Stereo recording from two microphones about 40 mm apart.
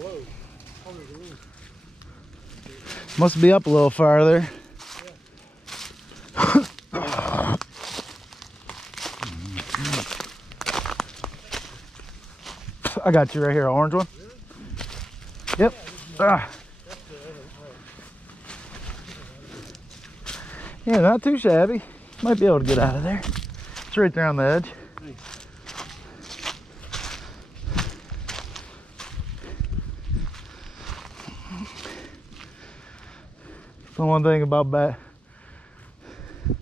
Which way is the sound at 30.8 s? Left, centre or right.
Centre.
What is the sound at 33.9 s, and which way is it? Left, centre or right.
Speech, left.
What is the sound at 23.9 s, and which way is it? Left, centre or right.
Speech, left.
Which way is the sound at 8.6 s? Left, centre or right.
Centre.